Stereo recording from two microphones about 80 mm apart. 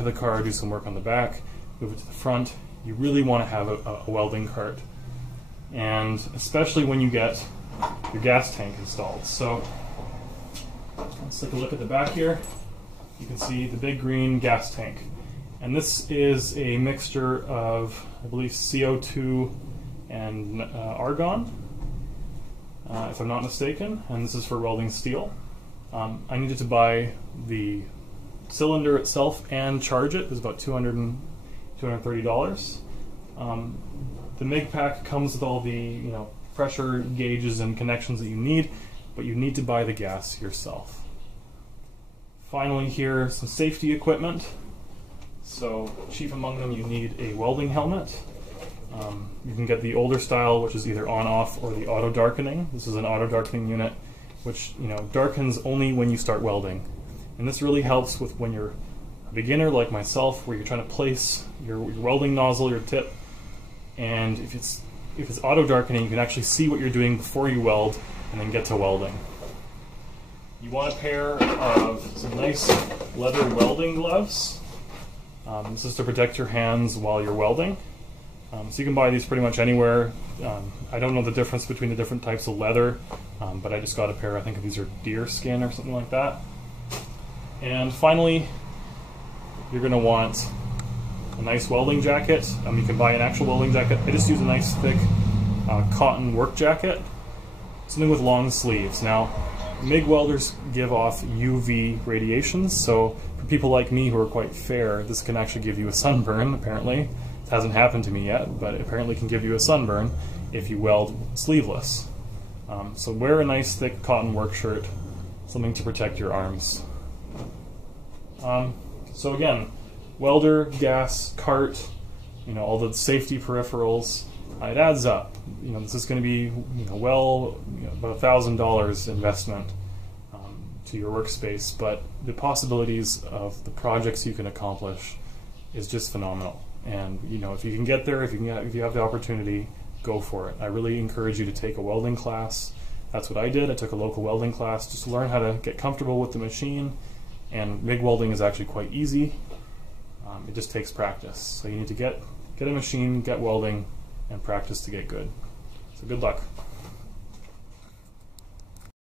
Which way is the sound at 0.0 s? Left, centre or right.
Right.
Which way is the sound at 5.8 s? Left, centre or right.
Right.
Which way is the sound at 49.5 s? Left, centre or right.
Right.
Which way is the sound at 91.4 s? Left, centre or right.
Right.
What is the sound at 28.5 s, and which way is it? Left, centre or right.
Speech, centre.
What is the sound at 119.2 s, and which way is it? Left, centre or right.
Speech, right.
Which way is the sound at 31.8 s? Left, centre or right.
Right.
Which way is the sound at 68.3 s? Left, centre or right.
Right.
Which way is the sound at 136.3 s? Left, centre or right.
Right.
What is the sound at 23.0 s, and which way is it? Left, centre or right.
Speech, right.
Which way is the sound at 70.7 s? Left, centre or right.
Centre.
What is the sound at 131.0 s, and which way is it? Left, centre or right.
Speech, right.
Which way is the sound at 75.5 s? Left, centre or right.
Right.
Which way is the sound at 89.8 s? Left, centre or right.
Right.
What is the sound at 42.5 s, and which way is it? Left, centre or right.
Speech, right.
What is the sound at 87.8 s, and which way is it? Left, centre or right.
Speech, centre.